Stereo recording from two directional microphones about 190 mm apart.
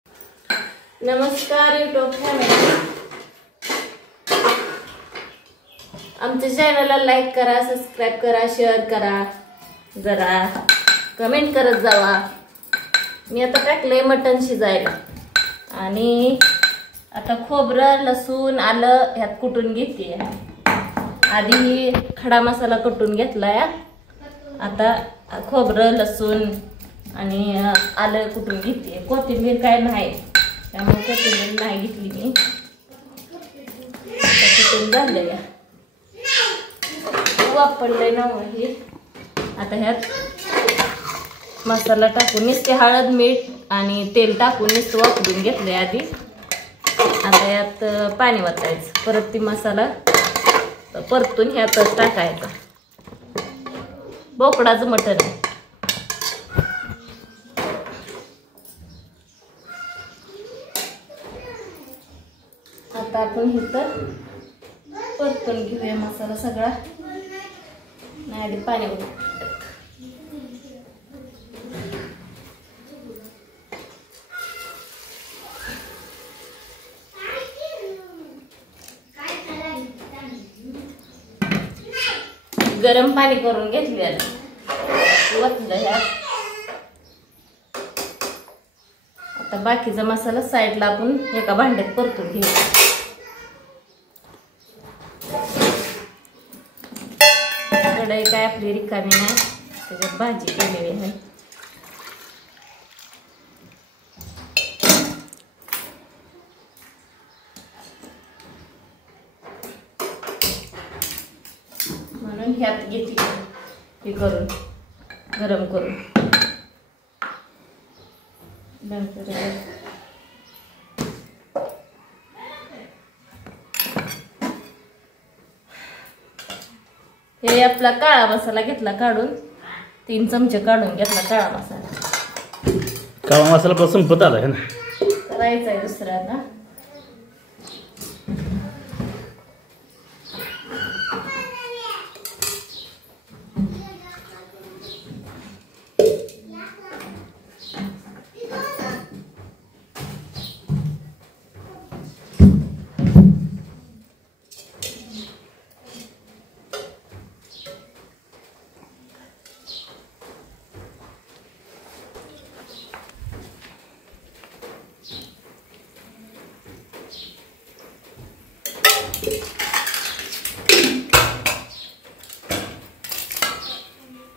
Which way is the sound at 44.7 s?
Centre (ahead or behind).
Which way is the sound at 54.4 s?
5° left (ahead or behind).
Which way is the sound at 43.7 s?
10° left (ahead or behind).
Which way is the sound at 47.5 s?
5° right (ahead or behind).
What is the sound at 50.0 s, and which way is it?
Dishes, 20° right (ahead or behind).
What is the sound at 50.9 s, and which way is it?
Dishes, centre (ahead or behind).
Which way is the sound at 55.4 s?
15° right (ahead or behind).